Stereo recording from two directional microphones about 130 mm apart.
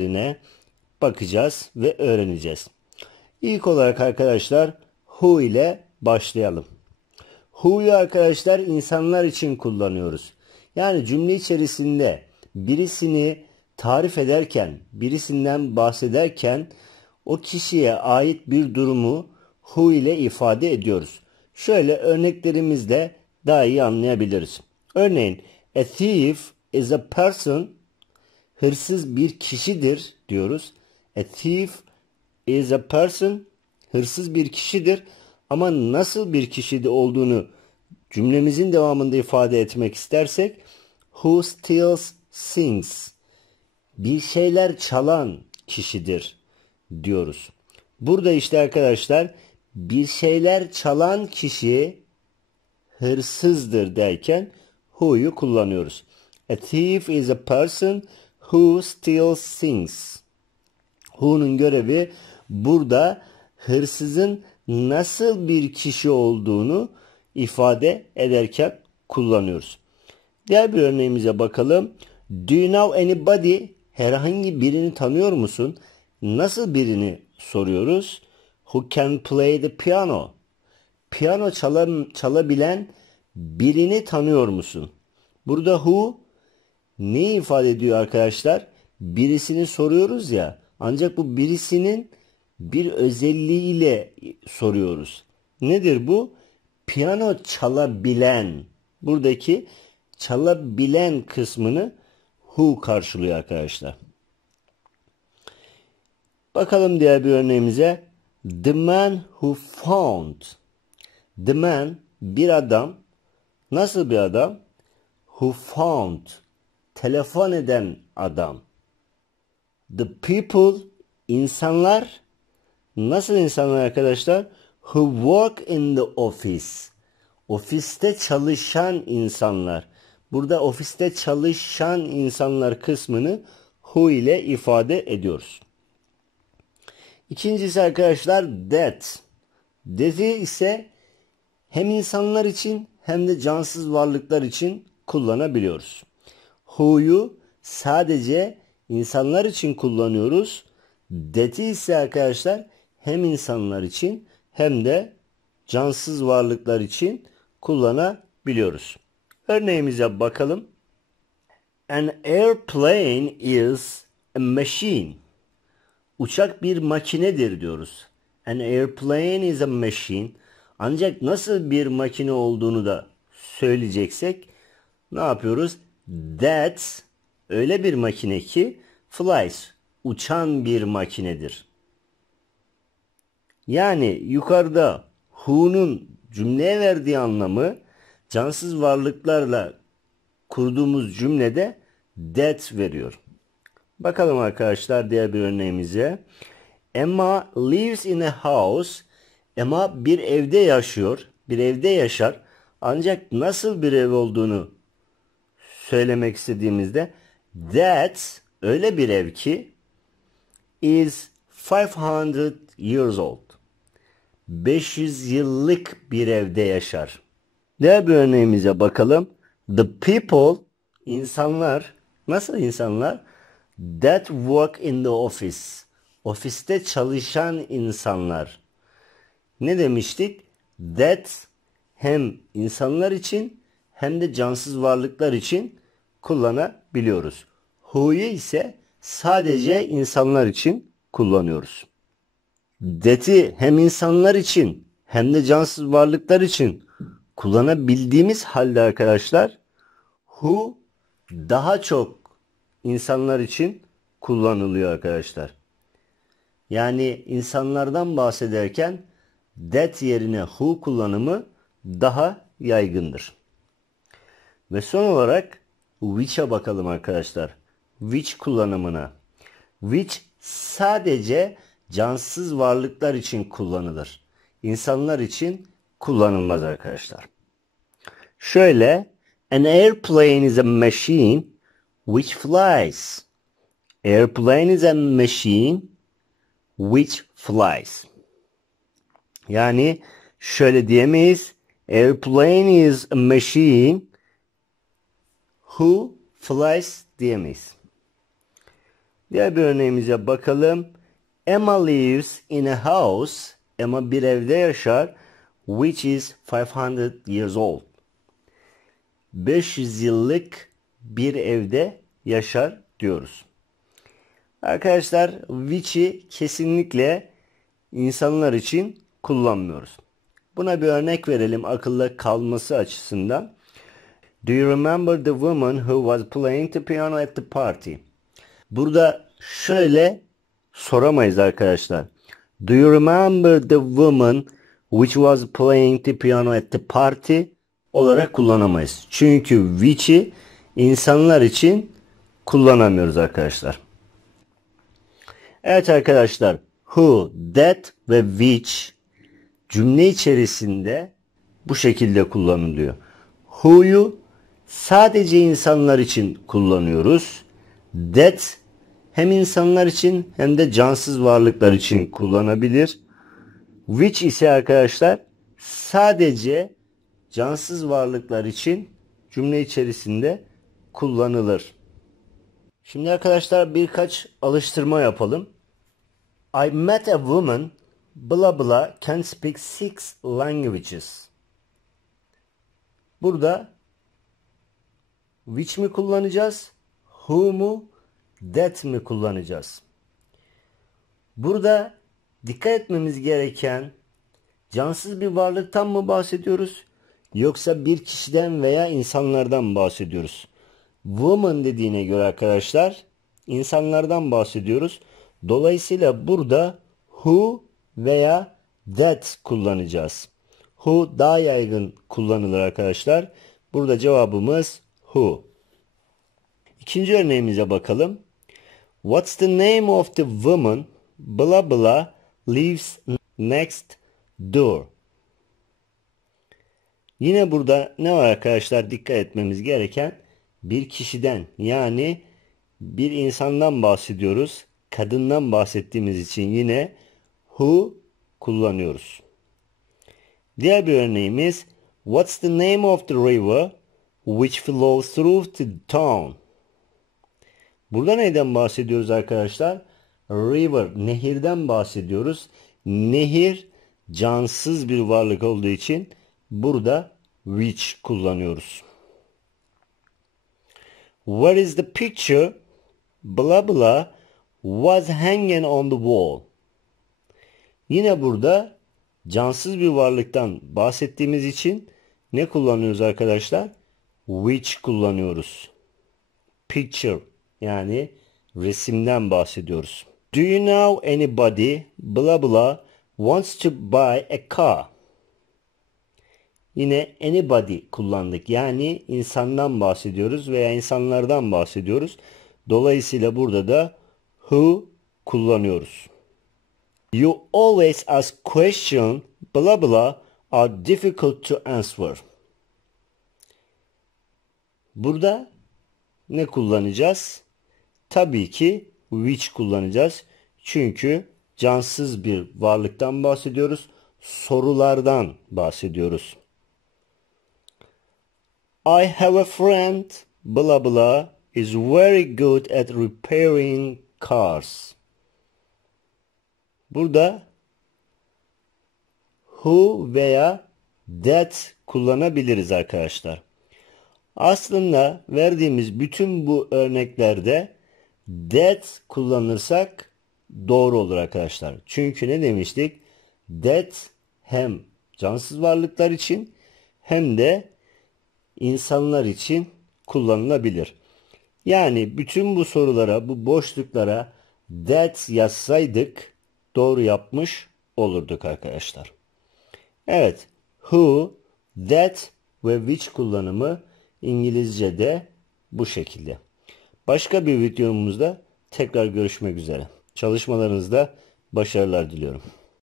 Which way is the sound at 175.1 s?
Centre (ahead or behind).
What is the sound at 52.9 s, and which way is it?
Speech, 35° left (ahead or behind).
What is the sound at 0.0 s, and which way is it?
A man's voice, 45° left (ahead or behind).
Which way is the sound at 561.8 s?
45° left (ahead or behind).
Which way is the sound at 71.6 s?
40° left (ahead or behind).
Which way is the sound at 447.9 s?
55° left (ahead or behind).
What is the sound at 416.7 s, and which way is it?
Speech, 55° left (ahead or behind).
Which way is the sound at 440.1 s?
60° left (ahead or behind).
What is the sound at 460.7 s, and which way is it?
A man's voice, 55° left (ahead or behind).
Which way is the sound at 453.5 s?
45° left (ahead or behind).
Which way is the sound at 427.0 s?
55° left (ahead or behind).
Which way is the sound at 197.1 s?
Centre (ahead or behind).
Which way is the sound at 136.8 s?
35° left (ahead or behind).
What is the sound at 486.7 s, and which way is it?
Speech, 55° left (ahead or behind).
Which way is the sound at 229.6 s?
Centre (ahead or behind).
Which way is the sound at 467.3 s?
60° left (ahead or behind).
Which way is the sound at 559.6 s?
50° left (ahead or behind).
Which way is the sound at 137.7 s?
30° left (ahead or behind).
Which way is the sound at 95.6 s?
45° left (ahead or behind).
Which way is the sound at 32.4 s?
50° left (ahead or behind).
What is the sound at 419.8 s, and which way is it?
Speech, 45° left (ahead or behind).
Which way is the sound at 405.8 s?
45° left (ahead or behind).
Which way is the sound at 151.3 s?
30° left (ahead or behind).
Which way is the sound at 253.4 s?
10° left (ahead or behind).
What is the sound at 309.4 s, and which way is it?
Speech, 5° right (ahead or behind).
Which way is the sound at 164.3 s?
5° left (ahead or behind).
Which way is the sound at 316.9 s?
10° left (ahead or behind).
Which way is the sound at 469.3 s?
45° left (ahead or behind).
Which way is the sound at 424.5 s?
40° left (ahead or behind).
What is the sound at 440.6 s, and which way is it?
Speech, 55° left (ahead or behind).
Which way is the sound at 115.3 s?
35° left (ahead or behind).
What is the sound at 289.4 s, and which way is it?
Speech, 10° left (ahead or behind).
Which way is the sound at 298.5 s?
10° left (ahead or behind).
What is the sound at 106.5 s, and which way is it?
Speech, 40° left (ahead or behind).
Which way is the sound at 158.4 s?
5° left (ahead or behind).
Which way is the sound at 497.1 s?
50° left (ahead or behind).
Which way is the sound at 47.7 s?
40° left (ahead or behind).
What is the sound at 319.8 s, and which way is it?
Speech, 10° left (ahead or behind).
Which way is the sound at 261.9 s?
10° left (ahead or behind).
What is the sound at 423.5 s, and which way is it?
A man's voice, 55° left (ahead or behind).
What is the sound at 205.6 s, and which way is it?
Speech, 10° left (ahead or behind).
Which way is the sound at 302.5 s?
Centre (ahead or behind).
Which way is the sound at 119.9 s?
35° left (ahead or behind).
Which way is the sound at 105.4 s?
40° left (ahead or behind).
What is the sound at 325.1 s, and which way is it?
Speech, 10° left (ahead or behind).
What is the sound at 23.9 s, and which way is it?
A man's voice, 40° left (ahead or behind).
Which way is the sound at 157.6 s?
40° left (ahead or behind).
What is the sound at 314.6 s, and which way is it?
Speech, 5° left (ahead or behind).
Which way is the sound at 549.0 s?
35° left (ahead or behind).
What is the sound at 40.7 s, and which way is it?
Speech, 35° left (ahead or behind).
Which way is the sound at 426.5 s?
60° left (ahead or behind).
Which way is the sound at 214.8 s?
Centre (ahead or behind).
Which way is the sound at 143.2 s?
25° left (ahead or behind).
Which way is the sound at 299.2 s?
10° left (ahead or behind).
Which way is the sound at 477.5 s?
45° left (ahead or behind).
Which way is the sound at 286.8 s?
5° right (ahead or behind).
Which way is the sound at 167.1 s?
5° left (ahead or behind).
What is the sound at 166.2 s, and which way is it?
Speech, 10° left (ahead or behind).